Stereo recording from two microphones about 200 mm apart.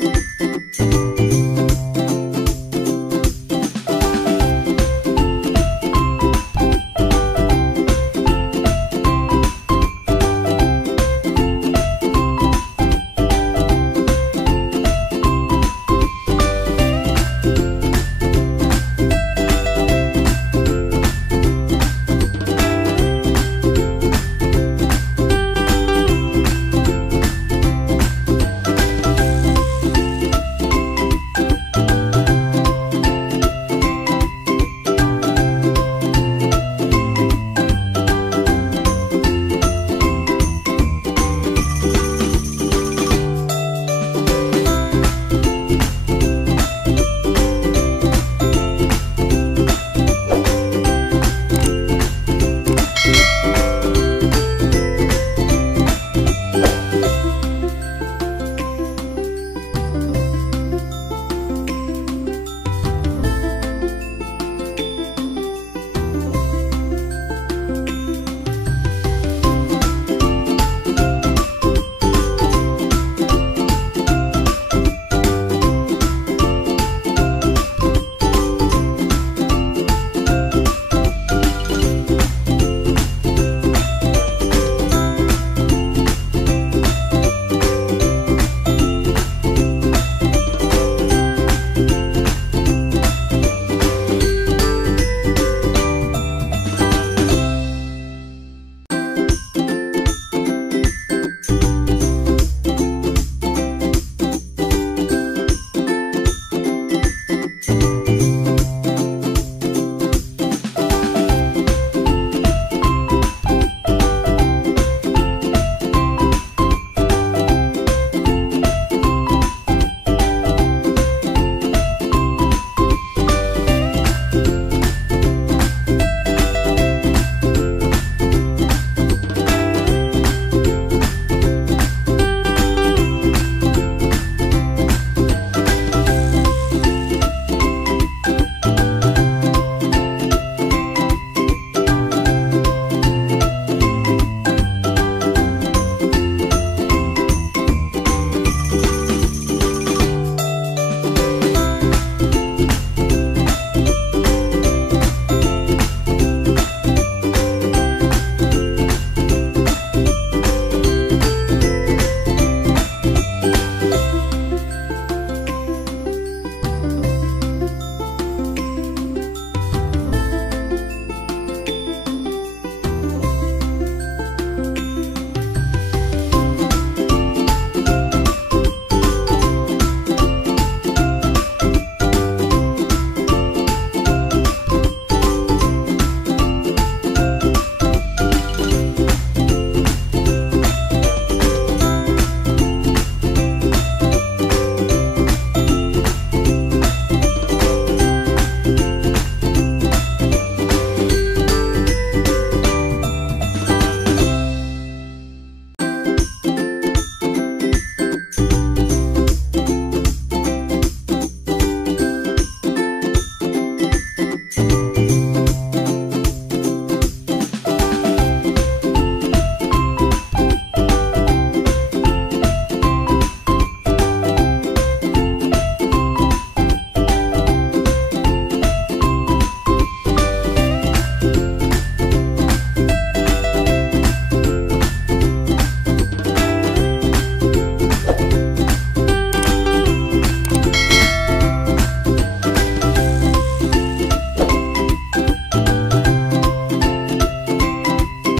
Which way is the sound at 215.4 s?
Centre (ahead or behind).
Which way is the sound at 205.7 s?
30° left (ahead or behind).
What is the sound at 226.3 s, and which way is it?
Music, centre (ahead or behind).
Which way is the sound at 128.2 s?
Centre (ahead or behind).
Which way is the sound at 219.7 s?
Centre (ahead or behind).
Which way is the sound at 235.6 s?
Centre (ahead or behind).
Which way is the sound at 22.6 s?
Centre (ahead or behind).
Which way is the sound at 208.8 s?
25° left (ahead or behind).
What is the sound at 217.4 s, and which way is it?
Music, centre (ahead or behind).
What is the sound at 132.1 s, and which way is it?
Music, centre (ahead or behind).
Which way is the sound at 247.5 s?
30° left (ahead or behind).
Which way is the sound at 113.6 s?
Centre (ahead or behind).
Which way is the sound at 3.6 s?
Centre (ahead or behind).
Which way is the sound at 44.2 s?
Centre (ahead or behind).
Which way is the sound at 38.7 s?
30° left (ahead or behind).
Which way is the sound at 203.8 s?
Centre (ahead or behind).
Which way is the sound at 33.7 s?
30° left (ahead or behind).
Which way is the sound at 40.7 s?
Centre (ahead or behind).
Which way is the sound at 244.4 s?
30° left (ahead or behind).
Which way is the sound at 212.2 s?
Centre (ahead or behind).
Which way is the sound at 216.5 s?
20° left (ahead or behind).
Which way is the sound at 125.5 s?
Centre (ahead or behind).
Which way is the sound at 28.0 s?
Centre (ahead or behind).